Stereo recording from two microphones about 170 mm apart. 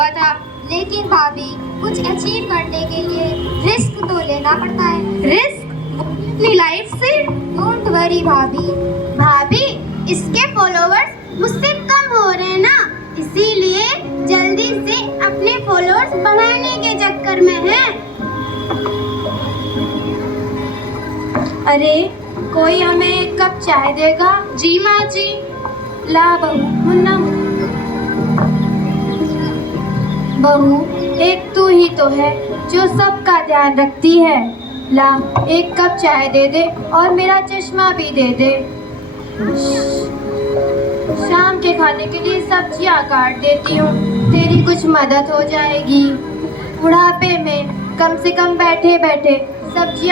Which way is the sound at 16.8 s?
30° right (ahead or behind).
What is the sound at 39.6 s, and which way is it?
Speech, 30° right (ahead or behind).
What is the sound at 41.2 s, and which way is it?
Speech, 30° right (ahead or behind).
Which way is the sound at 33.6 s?
30° right (ahead or behind).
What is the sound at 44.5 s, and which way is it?
Speech, 30° right (ahead or behind).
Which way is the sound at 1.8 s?
30° right (ahead or behind).